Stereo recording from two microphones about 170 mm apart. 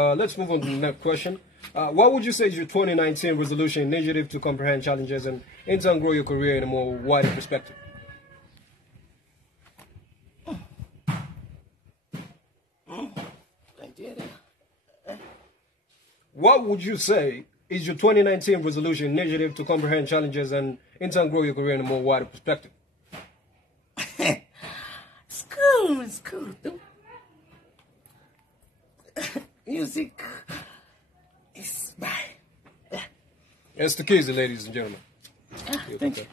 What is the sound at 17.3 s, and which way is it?
A man's voice, 90° left.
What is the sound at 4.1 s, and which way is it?
Speech, 45° left (ahead or behind).